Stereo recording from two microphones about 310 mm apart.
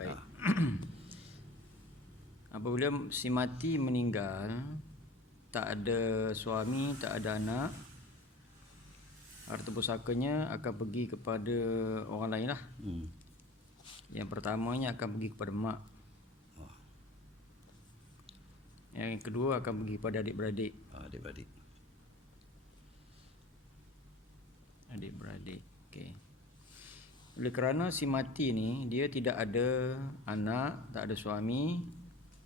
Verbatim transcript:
Baik. Apabila si mati meninggal, tak ada suami, tak ada anak, harta pusakanya akan pergi kepada orang lain lah. Hmm. Yang pertamanya akan pergi kepada mak. Oh. Yang kedua akan pergi kepada adik-beradik. Oh, adik-beradik. Adik-beradik. Okey. Oleh kerana si mati ni dia tidak ada anak, tak ada suami,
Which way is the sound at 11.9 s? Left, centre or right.
Centre.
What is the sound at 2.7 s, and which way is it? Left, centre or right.
Speech, centre.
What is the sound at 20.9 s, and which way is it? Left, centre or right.
Speech, centre.